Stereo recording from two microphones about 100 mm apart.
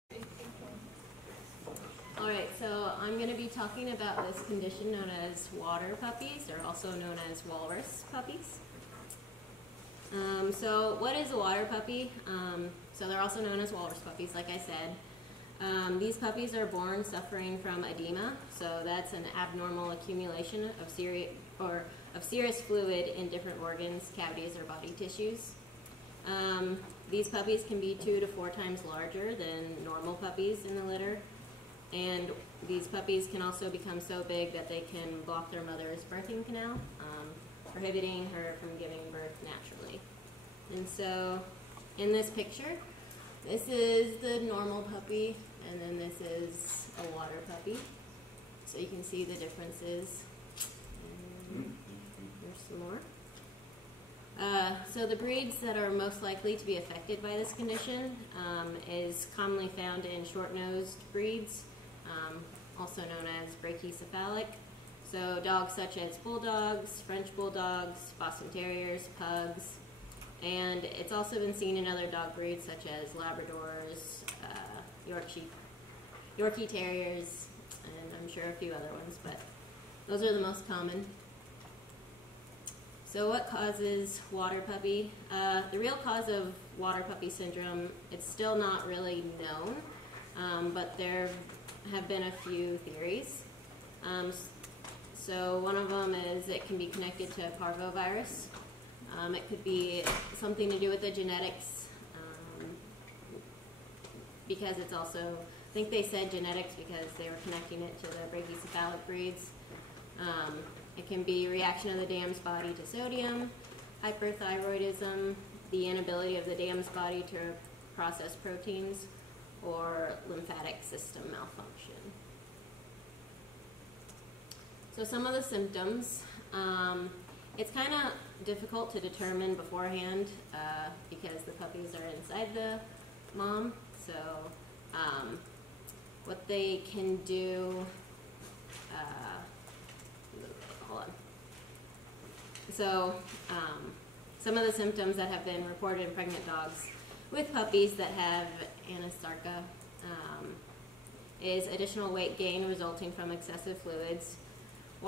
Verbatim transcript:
All right, so I'm going to be talking about this condition known as water puppies, or also known as walrus puppies. Um, so what is a water puppy? Um, so they're also known as walrus puppies, like I said. Um, these puppies are born suffering from edema, so that's an abnormal accumulation of serious or of serous fluid in different organs, cavities, or body tissues. Um, these puppies can be two to four times larger than normal puppies in the litter, and these puppies can also become so big that they can block their mother's birthing canal, um, prohibiting her from giving birth naturally. And so, in this picture, this is the normal puppy, and then this is a water puppy. So you can see the differences. And there's some more. Uh, so the breeds that are most likely to be affected by this condition um, is commonly found in short-nosed breeds, um, also known as brachycephalic. So dogs such as bulldogs, French bulldogs, Boston terriers, pugs, and it's also been seen in other dog breeds such as Labradors, uh, Yorkshire, Yorkie terriers, and I'm sure a few other ones, but those are the most common. So what causes water puppy? Uh, the real cause of water puppy syndrome, it's still not really known, um, but there have been a few theories. Um, so one of them is it can be connected to parvovirus. Um, it could be something to do with the genetics, um, because it's also, I think they said genetics because they were connecting it to the brachycephalic breeds. Um, It can be reaction of the dam's body to sodium, hyperthyroidism, the inability of the dam's body to process proteins, or lymphatic system malfunction. So some of the symptoms, um, it's kind of difficult to determine beforehand uh, because the puppies are inside the mom. So um, what they can do, uh, Hold on. So, um, some of the symptoms that have been reported in pregnant dogs with puppies that have anasarca um, is additional weight gain resulting from excessive fluids,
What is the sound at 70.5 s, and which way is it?
A woman's voice, 45° left (ahead or behind).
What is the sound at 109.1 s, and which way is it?
Speech, 50° left (ahead or behind).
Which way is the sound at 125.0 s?
45° left (ahead or behind).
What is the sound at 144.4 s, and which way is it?
A woman's voice, 45° left (ahead or behind).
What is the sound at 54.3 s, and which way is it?
Speech, 45° left (ahead or behind).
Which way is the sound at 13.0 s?
45° left (ahead or behind).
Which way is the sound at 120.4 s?
50° left (ahead or behind).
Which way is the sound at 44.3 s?
45° left (ahead or behind).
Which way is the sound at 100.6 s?
45° left (ahead or behind).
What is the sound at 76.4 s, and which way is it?
A woman's voice, 45° left (ahead or behind).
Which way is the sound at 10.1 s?
45° left (ahead or behind).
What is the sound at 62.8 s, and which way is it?
Speech, 45° left (ahead or behind).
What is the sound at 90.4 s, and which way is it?
Speech, 45° left (ahead or behind).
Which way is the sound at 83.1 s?
45° left (ahead or behind).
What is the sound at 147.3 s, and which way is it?
A woman's voice, 45° left (ahead or behind).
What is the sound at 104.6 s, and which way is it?
Speech, 50° left (ahead or behind).